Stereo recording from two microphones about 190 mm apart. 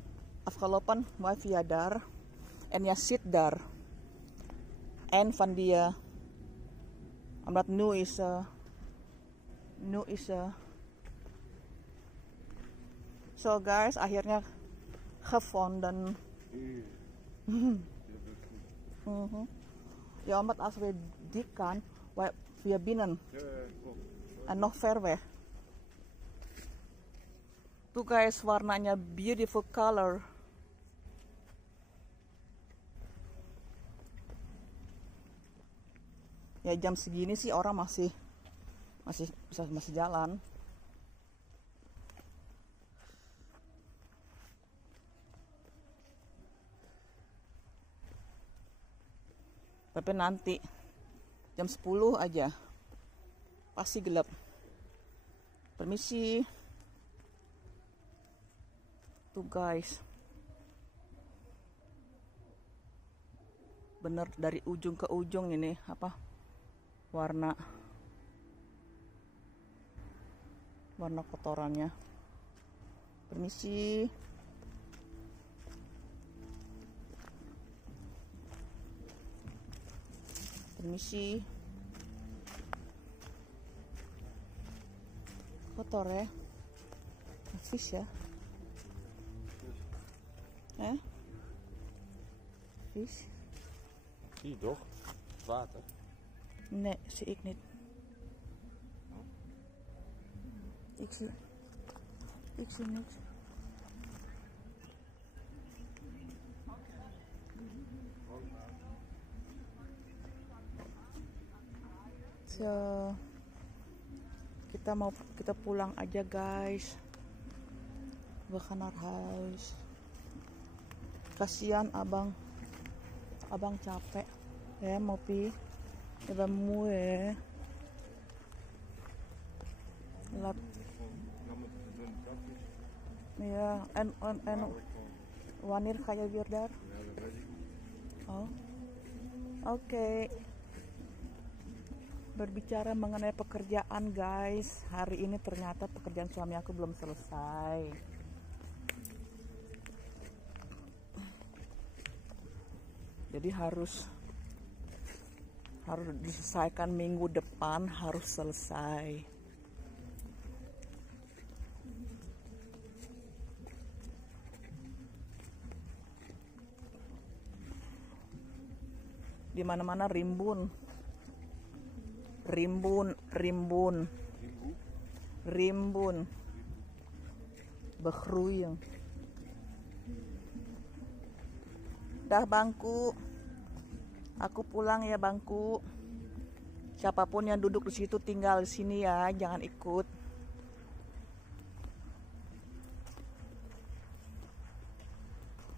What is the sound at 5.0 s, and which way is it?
A woman's voice, 20° right (ahead or behind).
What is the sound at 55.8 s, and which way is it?
Speech, 25° right (ahead or behind).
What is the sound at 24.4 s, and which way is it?
Speech, 20° right (ahead or behind).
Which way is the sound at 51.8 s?
15° right (ahead or behind).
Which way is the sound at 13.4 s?
15° right (ahead or behind).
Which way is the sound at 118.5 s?
20° right (ahead or behind).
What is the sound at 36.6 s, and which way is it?
Speech, 15° right (ahead or behind).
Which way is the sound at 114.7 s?
15° left (ahead or behind).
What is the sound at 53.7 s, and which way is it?
Speech, 25° right (ahead or behind).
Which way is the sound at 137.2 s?
55° left (ahead or behind).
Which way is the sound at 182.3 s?
15° left (ahead or behind).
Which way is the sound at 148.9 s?
50° left (ahead or behind).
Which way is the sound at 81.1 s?
25° right (ahead or behind).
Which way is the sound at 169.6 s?
10° left (ahead or behind).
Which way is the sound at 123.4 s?
15° right (ahead or behind).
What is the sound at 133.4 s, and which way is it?
Speech, 15° left (ahead or behind).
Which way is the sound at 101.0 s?
15° left (ahead or behind).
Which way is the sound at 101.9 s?
20° left (ahead or behind).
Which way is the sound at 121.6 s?
20° right (ahead or behind).